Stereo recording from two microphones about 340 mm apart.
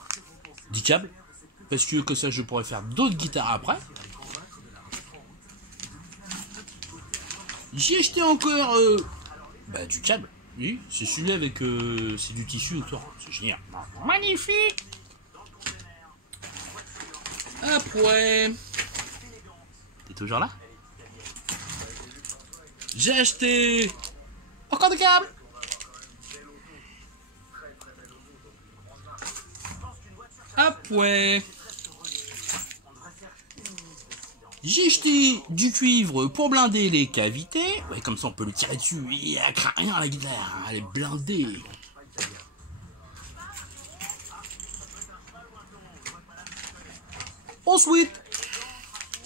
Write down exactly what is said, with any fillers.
dix câbles, parce que que ça je pourrais faire d'autres guitares après. J'ai acheté encore euh, bah, du câble, oui, c'est celui avec euh, c'est du tissu autour, c'est génial, magnifique. Après, t'es toujours là? J'ai acheté encore des câbles. Après, j'ai acheté du cuivre pour blinder les cavités. Ouais, comme ça on peut le tirer dessus et elle craint rien la guitare, elle est blindée. Ensuite,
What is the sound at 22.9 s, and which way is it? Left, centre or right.
Speech, right.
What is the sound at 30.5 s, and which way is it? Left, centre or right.
Speech, right.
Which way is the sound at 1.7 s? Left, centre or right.
Centre.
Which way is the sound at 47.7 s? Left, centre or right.
Centre.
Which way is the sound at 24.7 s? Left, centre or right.
Centre.